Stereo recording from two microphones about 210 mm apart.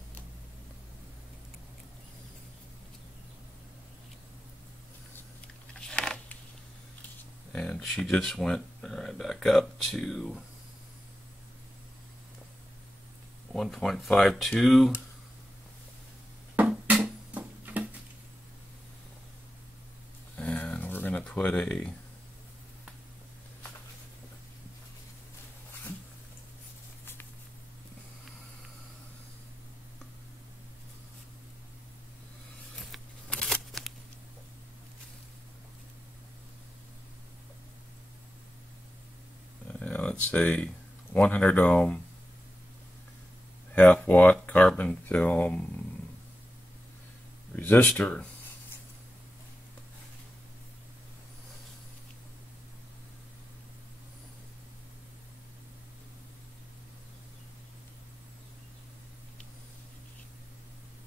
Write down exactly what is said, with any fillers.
And she just went right back up to one point five two. And we're going to put a yeah, let's say one hundred ohm half watt carbon film resistor.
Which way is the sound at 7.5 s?
5° left (ahead or behind).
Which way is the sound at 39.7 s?
5° left (ahead or behind).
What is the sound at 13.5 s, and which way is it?
Speech, centre (ahead or behind).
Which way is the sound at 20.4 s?
5° left (ahead or behind).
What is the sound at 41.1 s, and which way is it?
Speech, 5° left (ahead or behind).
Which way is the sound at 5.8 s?
5° left (ahead or behind).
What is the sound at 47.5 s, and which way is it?
Speech, 10° left (ahead or behind).